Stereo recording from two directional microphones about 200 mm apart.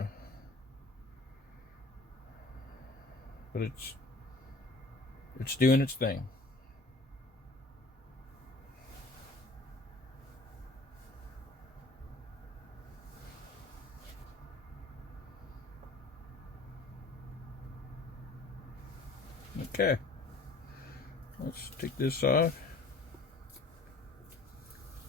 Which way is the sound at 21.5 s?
50° left (ahead or behind).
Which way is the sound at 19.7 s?
50° left (ahead or behind).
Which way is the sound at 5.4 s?
50° left (ahead or behind).